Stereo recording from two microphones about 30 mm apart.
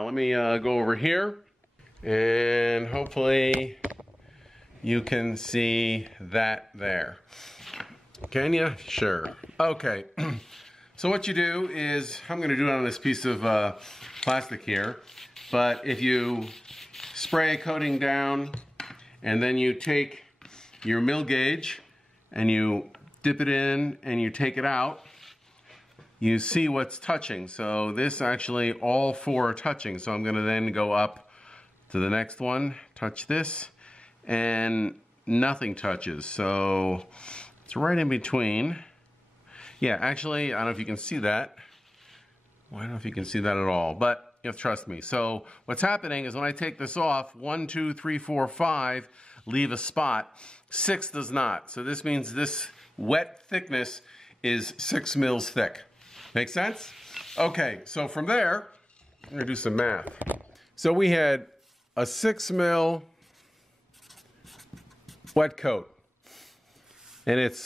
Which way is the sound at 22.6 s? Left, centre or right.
Left.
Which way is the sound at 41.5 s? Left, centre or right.
Centre.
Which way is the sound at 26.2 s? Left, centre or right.
Left.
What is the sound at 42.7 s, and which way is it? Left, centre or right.
Speech, left.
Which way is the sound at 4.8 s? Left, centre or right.
Left.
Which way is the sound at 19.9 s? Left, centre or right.
Left.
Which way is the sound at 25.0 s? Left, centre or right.
Centre.